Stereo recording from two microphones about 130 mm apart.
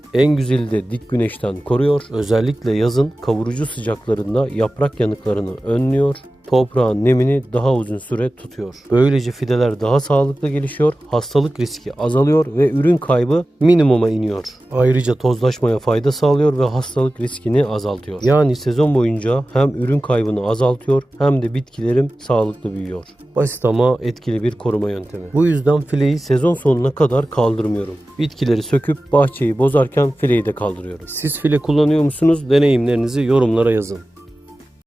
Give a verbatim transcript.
En güzeli de dik güneşten koruyor. Özellikle yazın kavurucu sıcaklarında yaprak yanıklarını önlüyor. Toprağın nemini daha uzun süre tutuyor. Böylece fideler daha sağlıklı gelişiyor, hastalık riski azalıyor ve ürün kaybı minimuma iniyor. Ayrıca tozlaşmaya fayda sağlıyor ve hastalık riskini azaltıyor. Yani sezon boyunca hem ürün kaybını azaltıyor hem de bitkilerim sağlıklı büyüyor. Basit ama etkili bir koruma yöntemi. Bu yüzden fileyi sezon sonuna kadar kaldırmıyorum. Bitkileri söküp bahçeyi bozarken fileyi de kaldırıyorum. Siz file kullanıyor musunuz? Deneyimlerinizi yorumlara yazın.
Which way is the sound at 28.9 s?
15° left (ahead or behind).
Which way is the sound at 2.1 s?
5° right (ahead or behind).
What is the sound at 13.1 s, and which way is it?
Speech, 5° left (ahead or behind).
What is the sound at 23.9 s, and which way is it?
Speech, 5° left (ahead or behind).